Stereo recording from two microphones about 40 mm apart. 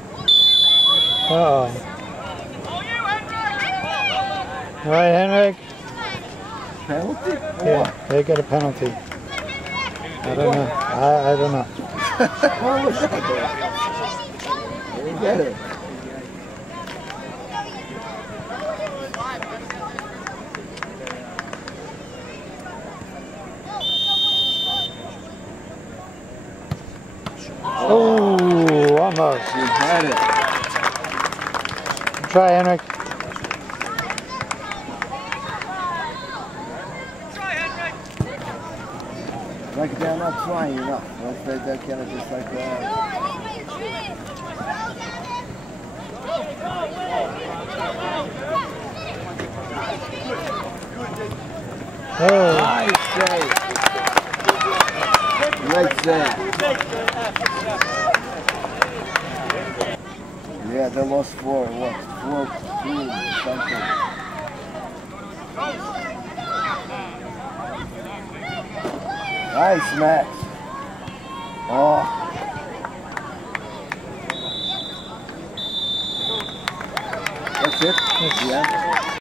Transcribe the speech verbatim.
Uh-oh. All right, Henrik. Penalty? Yeah, they got a penalty. I don't know. I, I don't know. What was that? They get it. Oh, almost. You had it. Try, Henrik. Like they're not trying enough. Once they, they kind of just like that. Oh. Nice save. Great save. Yeah, they lost four. What? Four, two, something. Nice, Max. Oh. That's it? Yeah.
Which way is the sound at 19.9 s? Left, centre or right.
Left.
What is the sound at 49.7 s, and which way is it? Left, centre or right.
Speech, centre.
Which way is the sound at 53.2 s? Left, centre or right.
Centre.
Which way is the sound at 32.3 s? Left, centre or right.
Centre.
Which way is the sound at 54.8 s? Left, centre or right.
Left.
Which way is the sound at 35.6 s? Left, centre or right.
Left.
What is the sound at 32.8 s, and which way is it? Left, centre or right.
Run, left.